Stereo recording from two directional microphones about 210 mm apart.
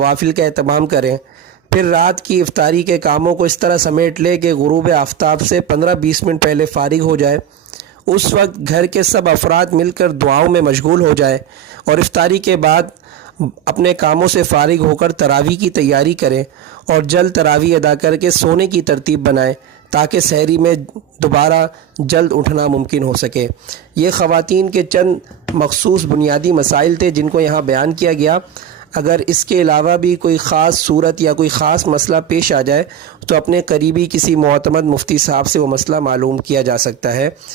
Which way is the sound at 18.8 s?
45° right (ahead or behind).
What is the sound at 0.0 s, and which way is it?
Speech, 45° right (ahead or behind).